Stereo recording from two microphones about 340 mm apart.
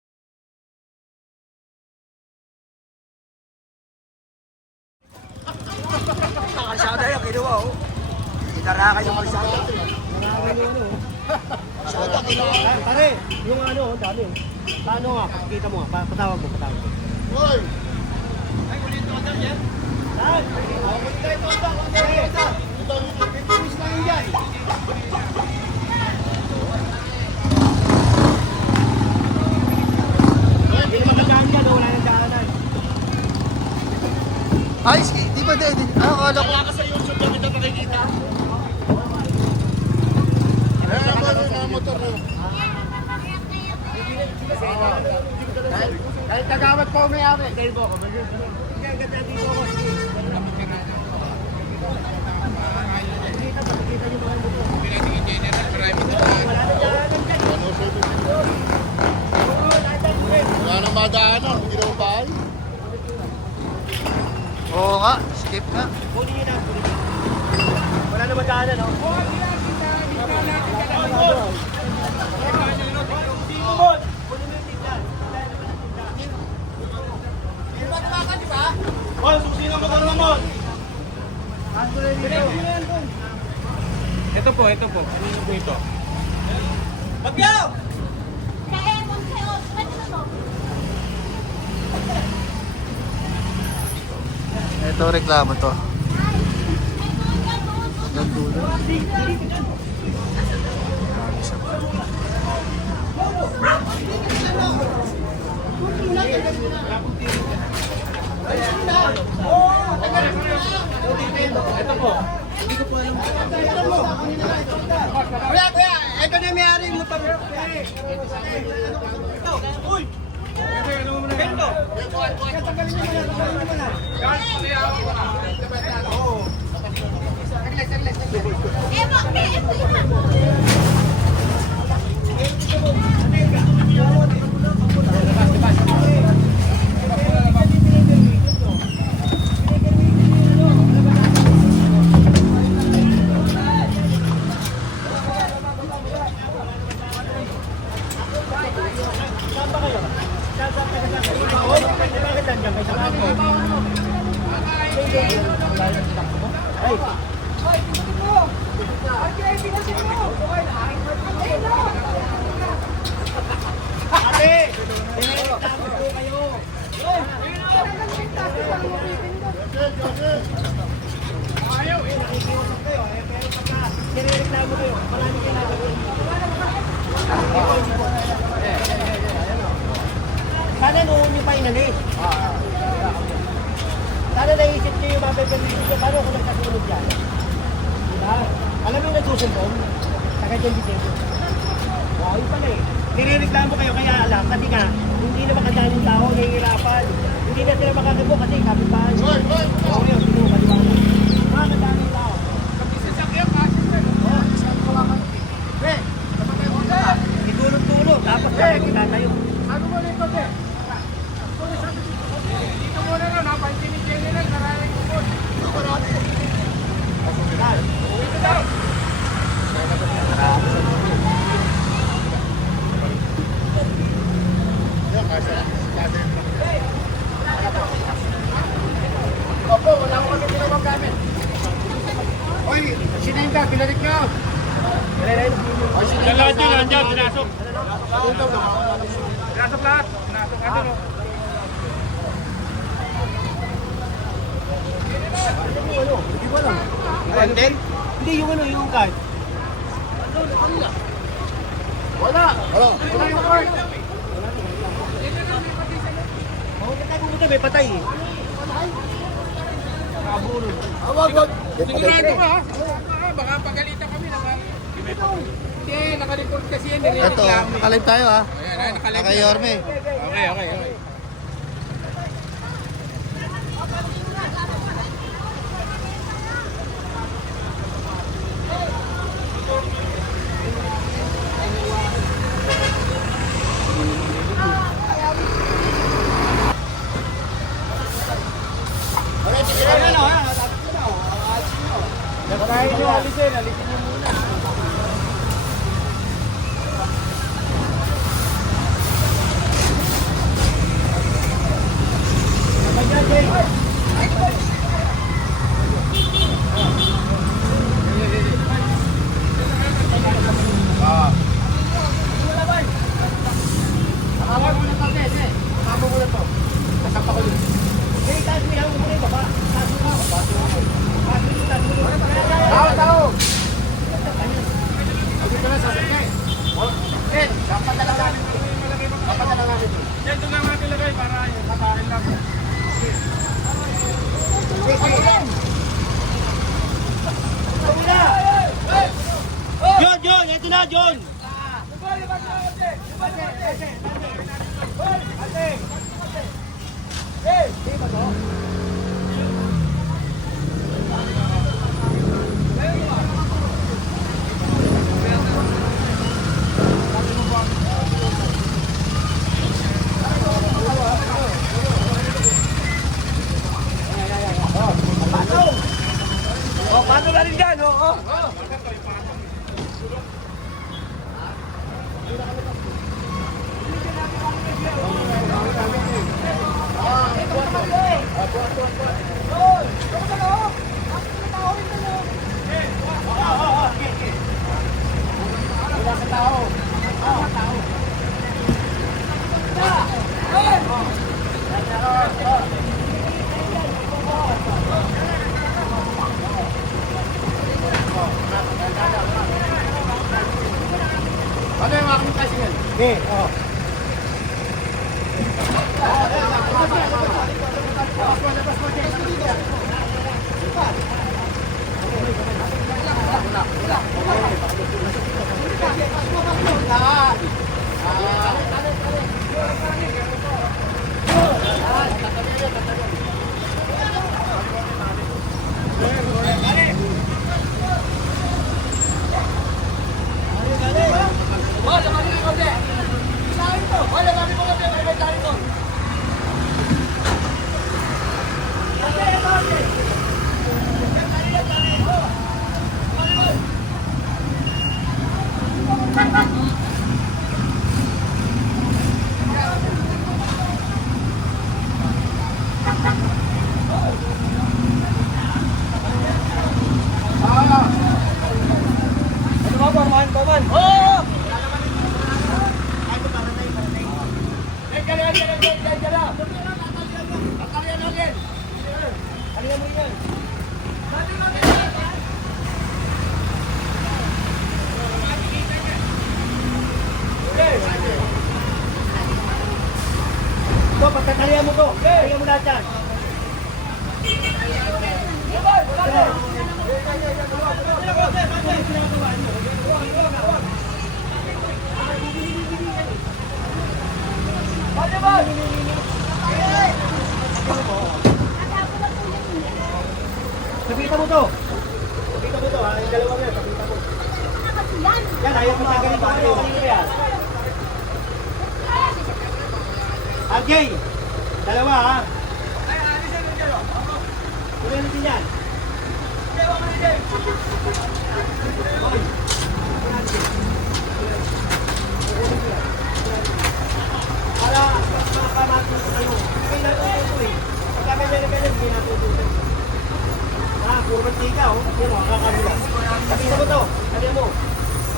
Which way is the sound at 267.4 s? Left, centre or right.
Left.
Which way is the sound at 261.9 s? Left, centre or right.
Right.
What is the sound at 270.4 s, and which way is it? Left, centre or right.
Speech, centre.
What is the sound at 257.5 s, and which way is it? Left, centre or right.
Speech, left.